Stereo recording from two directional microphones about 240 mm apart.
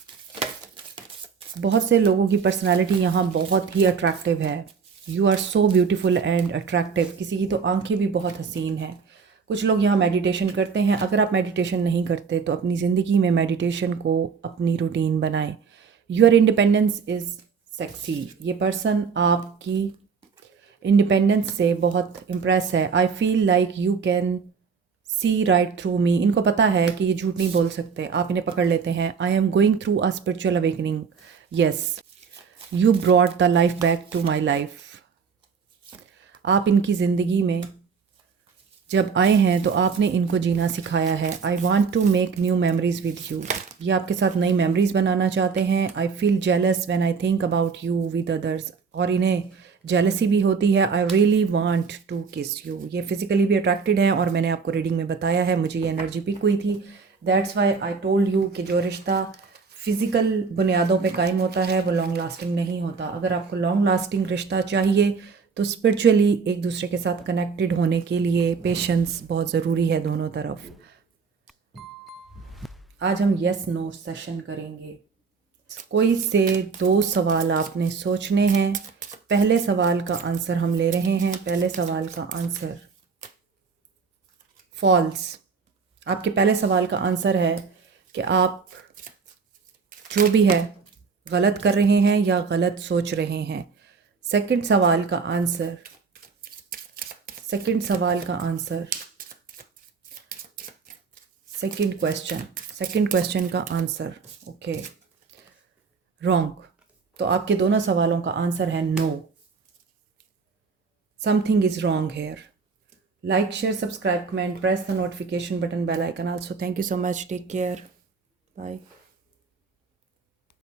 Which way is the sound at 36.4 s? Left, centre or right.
Right.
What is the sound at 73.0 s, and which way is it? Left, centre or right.
Speech, right.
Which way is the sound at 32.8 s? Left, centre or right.
Right.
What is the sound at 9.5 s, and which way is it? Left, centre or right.
Speech, right.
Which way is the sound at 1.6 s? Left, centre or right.
Right.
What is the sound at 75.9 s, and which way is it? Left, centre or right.
Speech, right.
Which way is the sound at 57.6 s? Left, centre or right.
Right.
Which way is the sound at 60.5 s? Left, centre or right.
Right.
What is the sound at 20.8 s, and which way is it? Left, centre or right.
Speech, right.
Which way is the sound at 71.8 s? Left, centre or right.
Centre.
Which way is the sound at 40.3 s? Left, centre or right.
Right.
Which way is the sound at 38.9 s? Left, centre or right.
Right.